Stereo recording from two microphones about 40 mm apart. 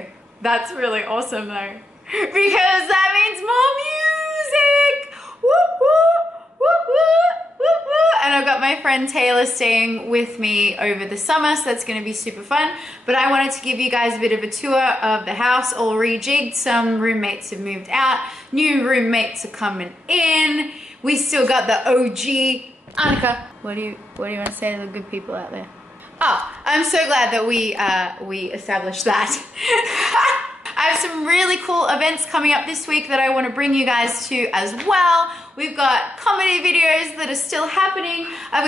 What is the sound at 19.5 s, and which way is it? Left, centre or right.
A woman's voice, centre.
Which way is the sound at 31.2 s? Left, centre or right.
Centre.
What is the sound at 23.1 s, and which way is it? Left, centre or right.
Speech, right.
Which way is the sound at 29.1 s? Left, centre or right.
Centre.